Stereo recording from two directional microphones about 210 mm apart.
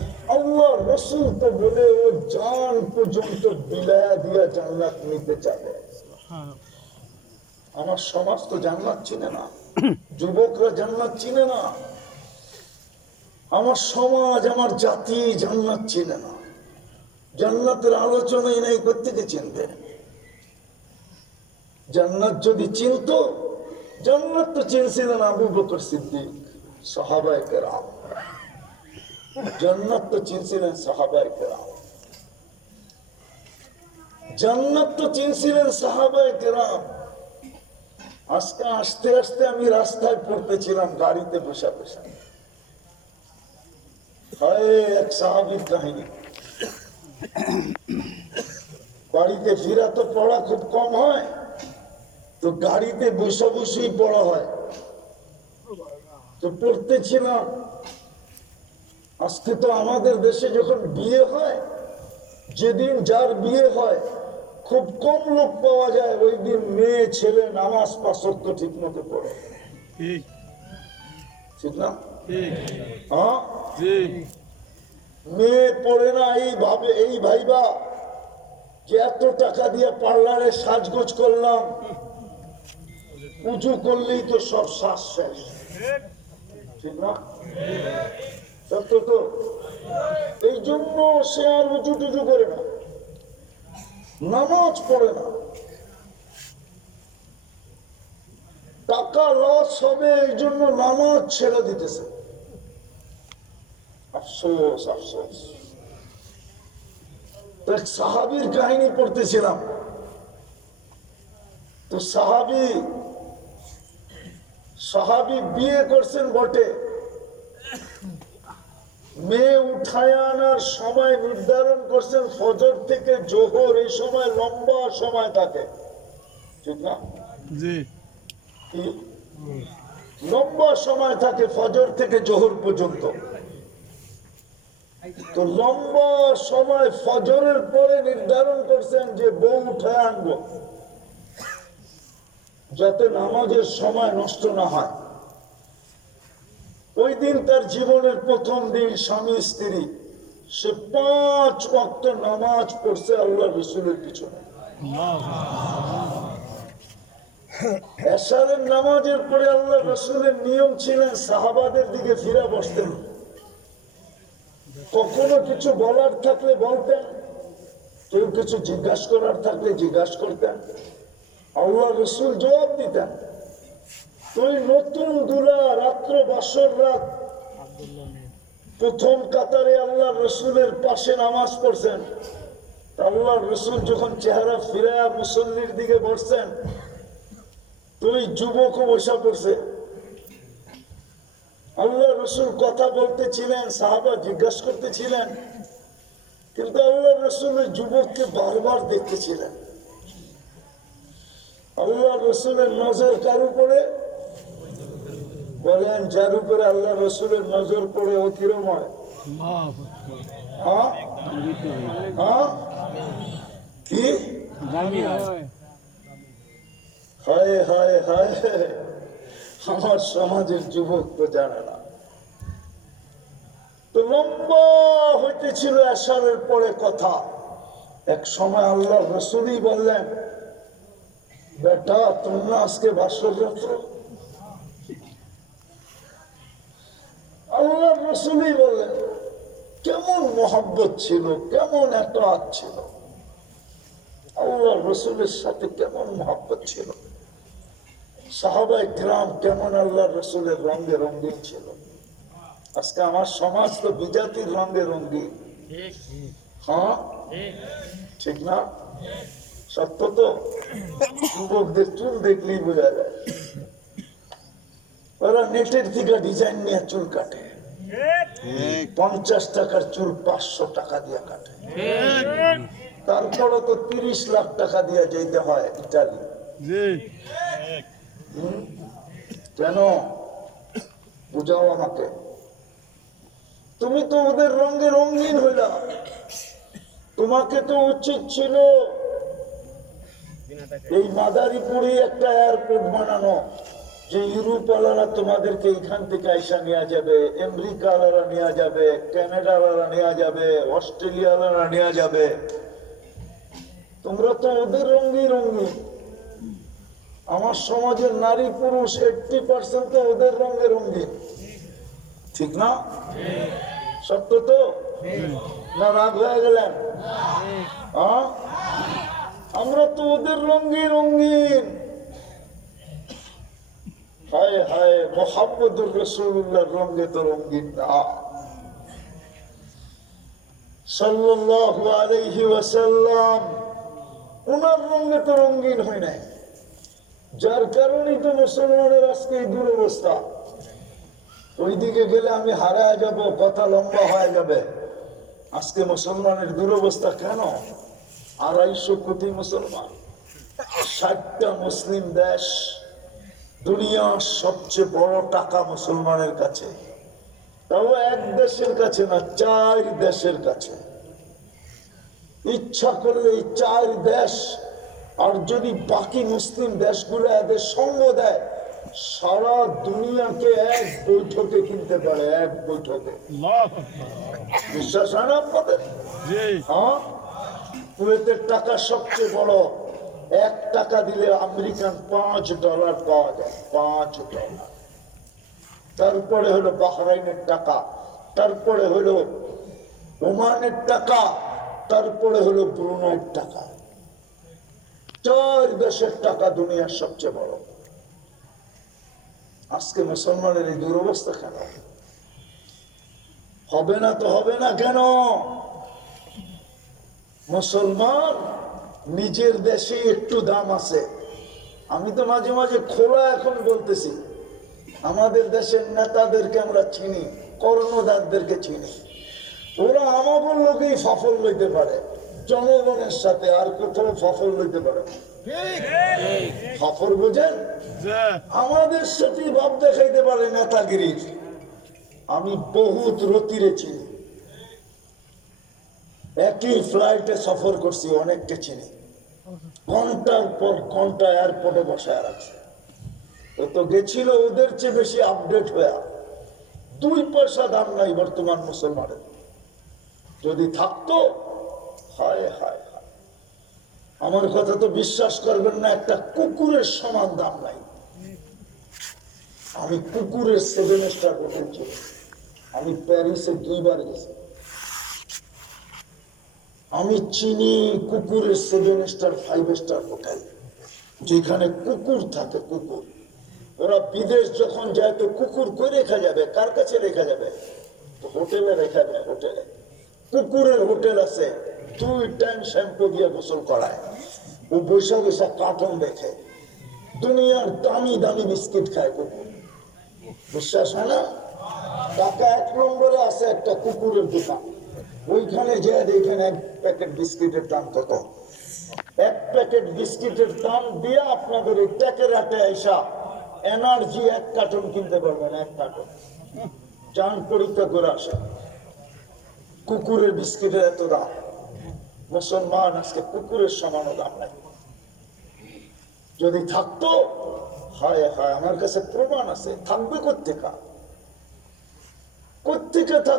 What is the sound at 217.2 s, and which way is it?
A man's voice, 25° right (ahead or behind).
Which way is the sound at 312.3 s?
25° right (ahead or behind).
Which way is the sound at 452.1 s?
25° right (ahead or behind).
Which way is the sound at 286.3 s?
55° left (ahead or behind).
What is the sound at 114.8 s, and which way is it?
A man's voice, 25° right (ahead or behind).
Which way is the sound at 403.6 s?
25° right (ahead or behind).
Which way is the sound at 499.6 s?
25° right (ahead or behind).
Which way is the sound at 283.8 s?
25° right (ahead or behind).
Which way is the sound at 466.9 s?
25° right (ahead or behind).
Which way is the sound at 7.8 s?
20° right (ahead or behind).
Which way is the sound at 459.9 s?
25° right (ahead or behind).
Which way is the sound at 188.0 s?
30° right (ahead or behind).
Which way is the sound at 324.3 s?
25° right (ahead or behind).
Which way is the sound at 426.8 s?
25° right (ahead or behind).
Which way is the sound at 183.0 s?
30° right (ahead or behind).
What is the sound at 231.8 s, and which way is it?
A man's voice, 25° right (ahead or behind).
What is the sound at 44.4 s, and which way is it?
A man's voice, 30° right (ahead or behind).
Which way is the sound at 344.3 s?
25° right (ahead or behind).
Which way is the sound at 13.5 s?
25° right (ahead or behind).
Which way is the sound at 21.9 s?
25° right (ahead or behind).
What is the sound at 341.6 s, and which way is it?
A man's voice, 25° right (ahead or behind).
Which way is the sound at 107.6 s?
25° right (ahead or behind).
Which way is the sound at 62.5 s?
25° right (ahead or behind).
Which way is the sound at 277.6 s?
55° right (ahead or behind).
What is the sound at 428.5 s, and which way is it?
A man's voice, 25° right (ahead or behind).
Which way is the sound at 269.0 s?
30° right (ahead or behind).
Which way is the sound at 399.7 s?
25° right (ahead or behind).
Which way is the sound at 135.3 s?
30° right (ahead or behind).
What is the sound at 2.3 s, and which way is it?
A man's voice, 25° right (ahead or behind).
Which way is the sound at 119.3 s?
25° right (ahead or behind).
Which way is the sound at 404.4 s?
25° right (ahead or behind).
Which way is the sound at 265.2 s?
25° right (ahead or behind).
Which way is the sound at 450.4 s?
25° right (ahead or behind).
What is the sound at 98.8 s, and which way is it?
A man's voice, 25° right (ahead or behind).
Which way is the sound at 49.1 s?
25° right (ahead or behind).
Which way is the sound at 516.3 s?
25° right (ahead or behind).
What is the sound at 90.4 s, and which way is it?
A man's voice, 25° right (ahead or behind).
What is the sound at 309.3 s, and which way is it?
A man's voice, 25° right (ahead or behind).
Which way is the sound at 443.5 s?
25° right (ahead or behind).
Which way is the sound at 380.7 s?
25° right (ahead or behind).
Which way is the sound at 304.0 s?
25° right (ahead or behind).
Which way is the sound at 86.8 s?
30° right (ahead or behind).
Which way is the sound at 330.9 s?
30° right (ahead or behind).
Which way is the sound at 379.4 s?
25° right (ahead or behind).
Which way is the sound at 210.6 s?
30° right (ahead or behind).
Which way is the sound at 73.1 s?
25° right (ahead or behind).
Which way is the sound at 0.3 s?
25° right (ahead or behind).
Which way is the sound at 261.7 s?
25° right (ahead or behind).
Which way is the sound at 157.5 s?
55° left (ahead or behind).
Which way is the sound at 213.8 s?
25° right (ahead or behind).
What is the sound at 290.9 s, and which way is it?
A man's voice, 25° right (ahead or behind).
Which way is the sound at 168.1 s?
25° right (ahead or behind).